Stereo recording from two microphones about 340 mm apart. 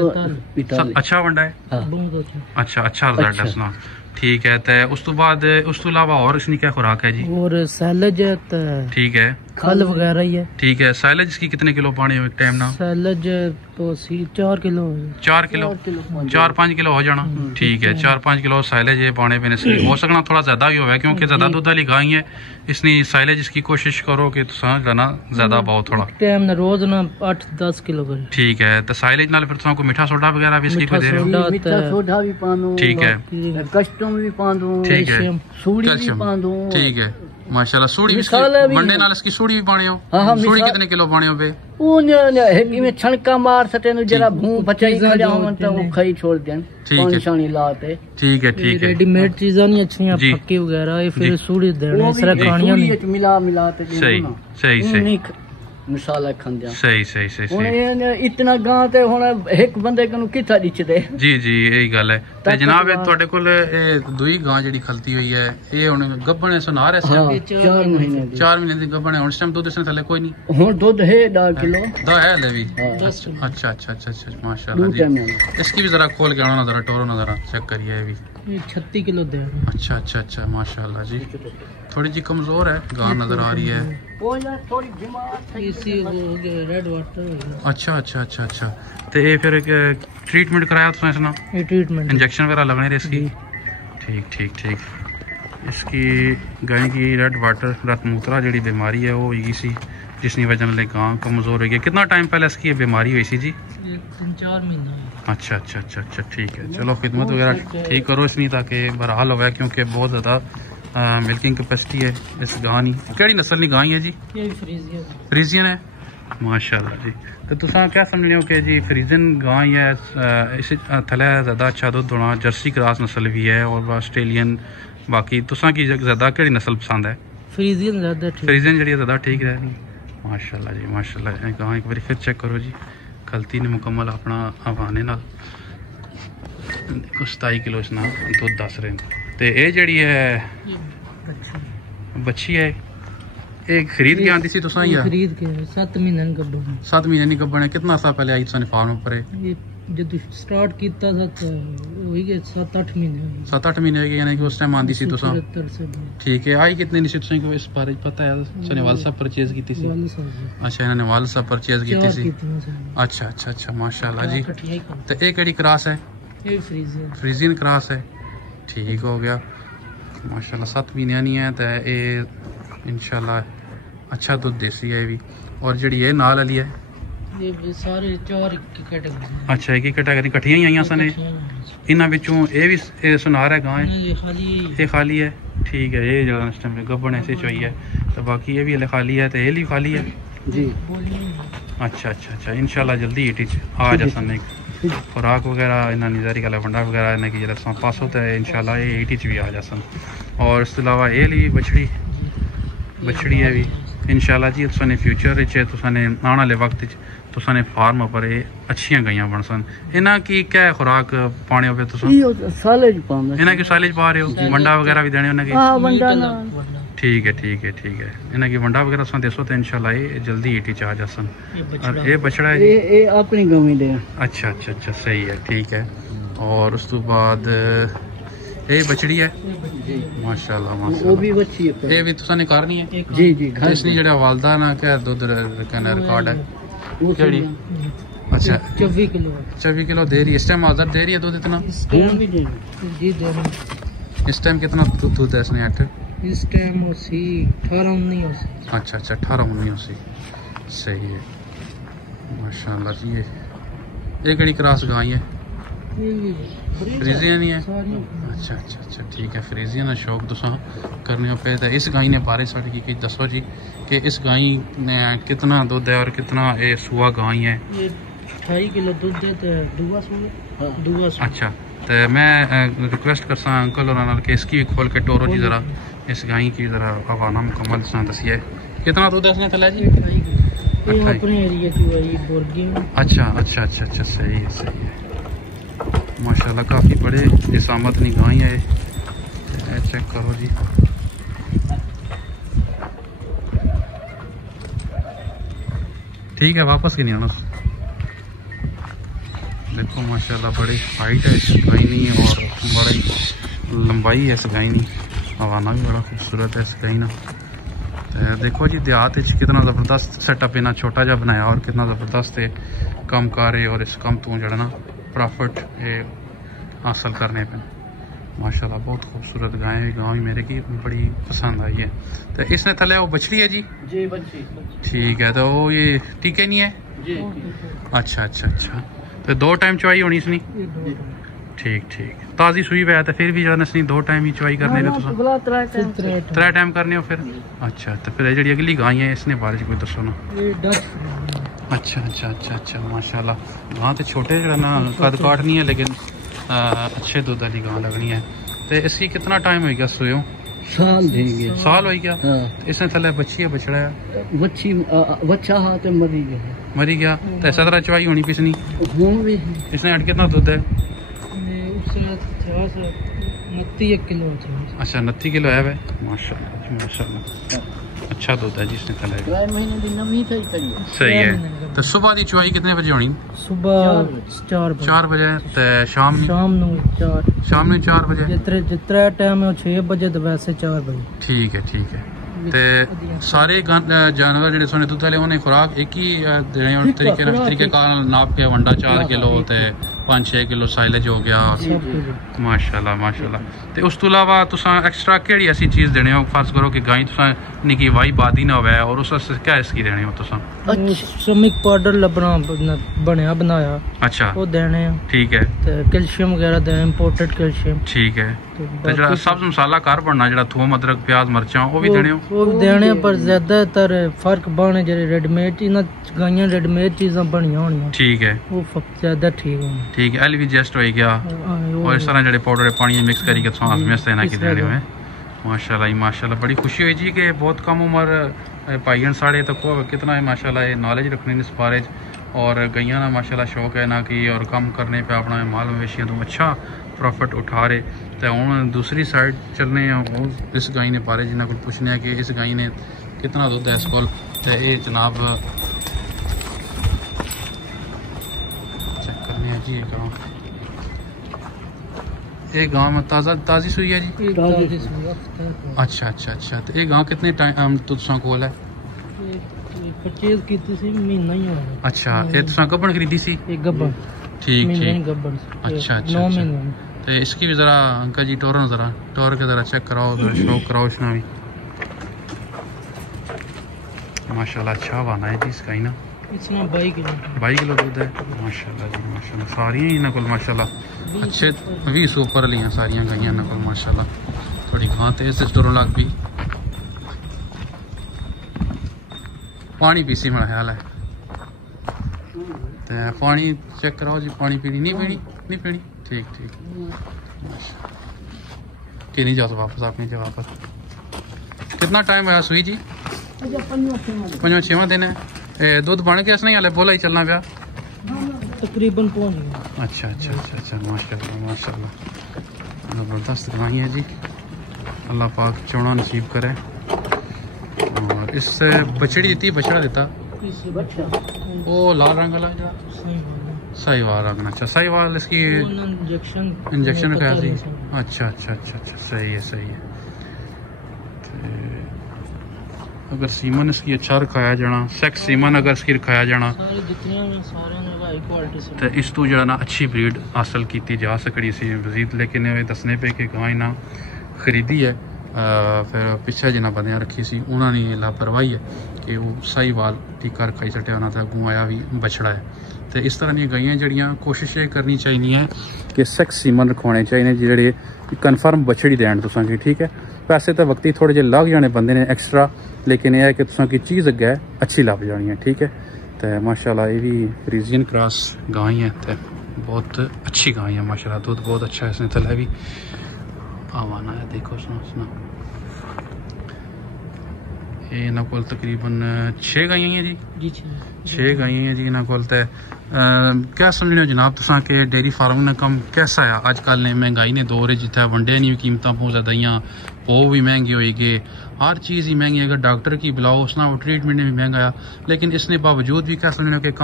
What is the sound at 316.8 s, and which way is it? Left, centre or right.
Speech, centre.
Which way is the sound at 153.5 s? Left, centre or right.
Centre.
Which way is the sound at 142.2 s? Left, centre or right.
Centre.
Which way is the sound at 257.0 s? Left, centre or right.
Centre.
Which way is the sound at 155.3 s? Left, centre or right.
Right.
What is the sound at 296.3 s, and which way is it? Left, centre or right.
Speech, centre.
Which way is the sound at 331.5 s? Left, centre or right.
Centre.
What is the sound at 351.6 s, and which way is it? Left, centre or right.
Speech, centre.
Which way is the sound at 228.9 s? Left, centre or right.
Centre.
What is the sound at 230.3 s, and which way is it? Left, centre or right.
A man's voice, centre.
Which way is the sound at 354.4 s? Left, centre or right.
Right.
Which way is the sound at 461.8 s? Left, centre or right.
Centre.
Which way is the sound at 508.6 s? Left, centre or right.
Centre.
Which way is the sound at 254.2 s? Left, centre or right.
Centre.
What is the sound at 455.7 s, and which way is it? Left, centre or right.
A man's voice, centre.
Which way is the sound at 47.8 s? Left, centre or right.
Centre.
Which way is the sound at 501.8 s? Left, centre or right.
Centre.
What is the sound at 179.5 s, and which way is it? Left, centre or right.
Speech, centre.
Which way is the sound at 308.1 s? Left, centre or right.
Centre.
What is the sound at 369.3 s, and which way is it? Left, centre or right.
Speech, centre.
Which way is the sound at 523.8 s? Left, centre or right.
Centre.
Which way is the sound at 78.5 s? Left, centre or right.
Right.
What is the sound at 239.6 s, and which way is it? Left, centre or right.
Speech, centre.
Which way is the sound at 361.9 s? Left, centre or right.
Right.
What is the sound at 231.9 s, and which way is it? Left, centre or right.
A man's voice, centre.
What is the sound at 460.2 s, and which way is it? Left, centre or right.
Speech, left.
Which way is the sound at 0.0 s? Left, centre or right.
Centre.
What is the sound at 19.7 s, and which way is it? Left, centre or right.
Speech, right.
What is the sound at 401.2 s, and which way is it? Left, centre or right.
A man's voice, centre.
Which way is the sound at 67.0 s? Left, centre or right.
Right.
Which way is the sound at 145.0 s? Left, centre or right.
Right.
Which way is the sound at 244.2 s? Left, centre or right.
Centre.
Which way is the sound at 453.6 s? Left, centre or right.
Centre.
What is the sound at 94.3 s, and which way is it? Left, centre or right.
Speech, centre.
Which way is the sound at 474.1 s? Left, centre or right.
Centre.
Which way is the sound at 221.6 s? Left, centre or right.
Left.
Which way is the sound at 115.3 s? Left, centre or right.
Centre.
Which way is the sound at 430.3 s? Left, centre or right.
Centre.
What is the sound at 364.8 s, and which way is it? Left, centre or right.
Speech, centre.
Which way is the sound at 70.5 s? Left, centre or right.
Right.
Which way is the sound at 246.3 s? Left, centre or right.
Right.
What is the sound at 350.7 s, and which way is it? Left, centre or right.
A man's voice, right.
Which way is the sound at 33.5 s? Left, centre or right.
Centre.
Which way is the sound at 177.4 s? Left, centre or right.
Left.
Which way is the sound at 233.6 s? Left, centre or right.
Centre.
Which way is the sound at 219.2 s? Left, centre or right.
Centre.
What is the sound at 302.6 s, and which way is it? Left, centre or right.
Speech, centre.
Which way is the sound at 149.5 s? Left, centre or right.
Right.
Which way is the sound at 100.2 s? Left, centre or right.
Centre.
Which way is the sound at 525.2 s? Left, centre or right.
Centre.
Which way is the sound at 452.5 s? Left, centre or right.
Centre.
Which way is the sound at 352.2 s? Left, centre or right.
Right.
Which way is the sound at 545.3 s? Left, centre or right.
Centre.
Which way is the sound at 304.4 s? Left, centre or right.
Centre.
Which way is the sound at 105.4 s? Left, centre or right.
Centre.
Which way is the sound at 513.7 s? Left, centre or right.
Centre.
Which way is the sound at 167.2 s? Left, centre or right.
Centre.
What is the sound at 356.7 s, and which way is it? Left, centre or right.
Speech, centre.